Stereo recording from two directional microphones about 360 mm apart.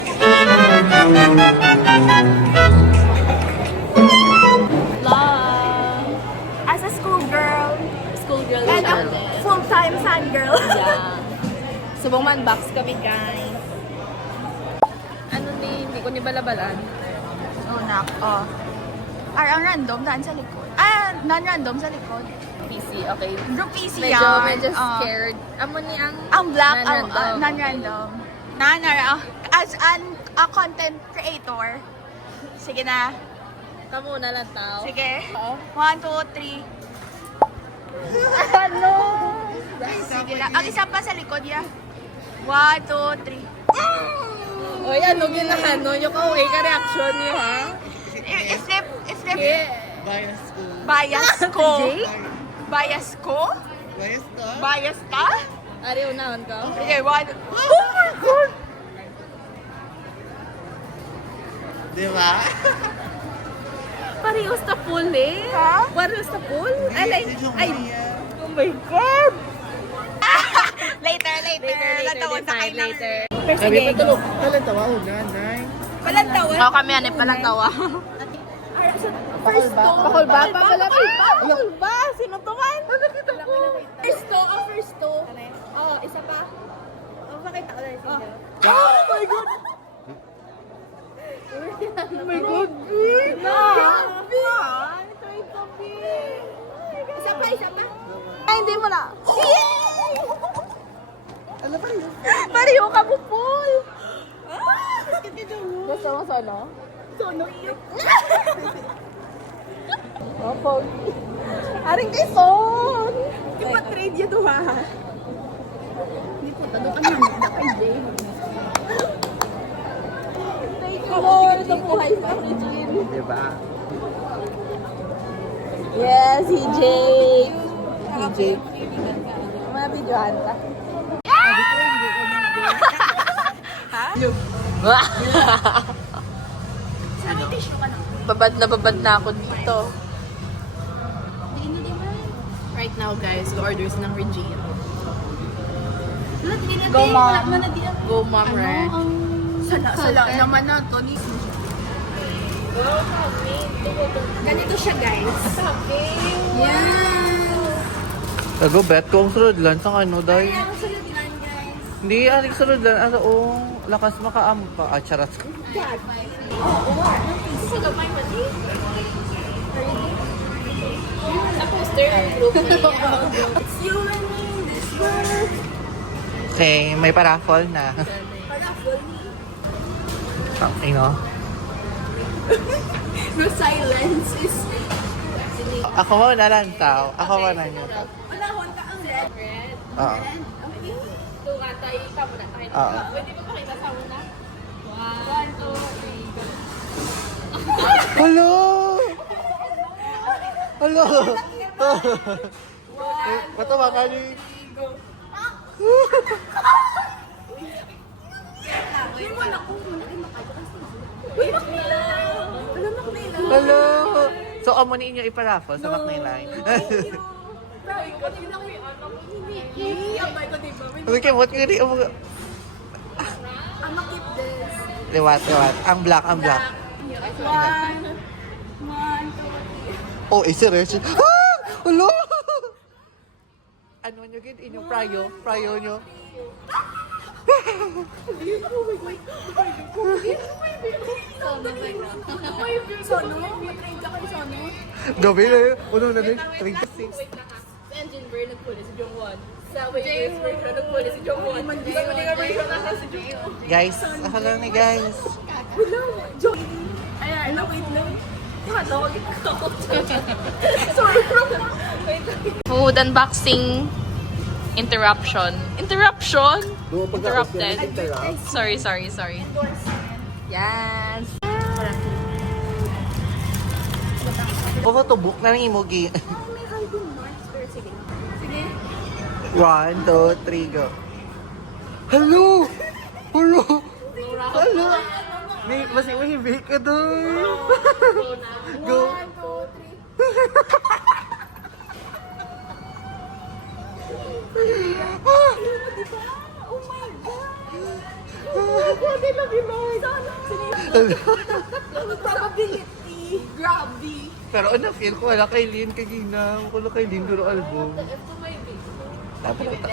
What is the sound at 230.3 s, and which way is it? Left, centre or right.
A man's voice, right.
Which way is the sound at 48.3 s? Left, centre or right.
Centre.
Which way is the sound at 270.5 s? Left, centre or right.
Centre.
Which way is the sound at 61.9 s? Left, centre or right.
Left.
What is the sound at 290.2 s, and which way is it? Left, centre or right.
Snicker, right.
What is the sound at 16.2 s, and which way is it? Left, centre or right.
A woman's voice, centre.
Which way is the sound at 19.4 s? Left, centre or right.
Centre.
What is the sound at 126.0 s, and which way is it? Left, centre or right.
Speech, centre.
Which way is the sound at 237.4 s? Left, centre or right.
Right.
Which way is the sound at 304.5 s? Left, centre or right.
Right.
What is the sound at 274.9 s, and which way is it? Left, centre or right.
Speech, right.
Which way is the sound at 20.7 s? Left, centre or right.
Centre.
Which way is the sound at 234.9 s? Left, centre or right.
Right.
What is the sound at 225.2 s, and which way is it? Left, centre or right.
A man's voice, right.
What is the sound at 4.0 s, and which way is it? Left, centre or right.
Music, centre.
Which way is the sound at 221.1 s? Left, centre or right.
Right.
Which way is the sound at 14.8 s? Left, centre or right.
Centre.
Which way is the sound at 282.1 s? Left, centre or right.
Right.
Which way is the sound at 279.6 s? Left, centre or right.
Right.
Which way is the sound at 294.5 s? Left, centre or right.
Right.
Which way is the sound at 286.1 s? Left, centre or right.
Right.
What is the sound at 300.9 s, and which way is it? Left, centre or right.
Speech, right.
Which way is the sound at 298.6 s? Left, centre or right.
Right.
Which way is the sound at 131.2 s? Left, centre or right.
Centre.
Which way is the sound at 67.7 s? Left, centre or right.
Left.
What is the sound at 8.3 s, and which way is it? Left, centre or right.
Chatter, centre.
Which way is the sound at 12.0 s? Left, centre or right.
Centre.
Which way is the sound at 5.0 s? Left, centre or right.
Centre.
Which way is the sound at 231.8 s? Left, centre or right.
Right.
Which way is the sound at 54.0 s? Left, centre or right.
Left.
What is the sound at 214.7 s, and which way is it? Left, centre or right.
A man's voice, right.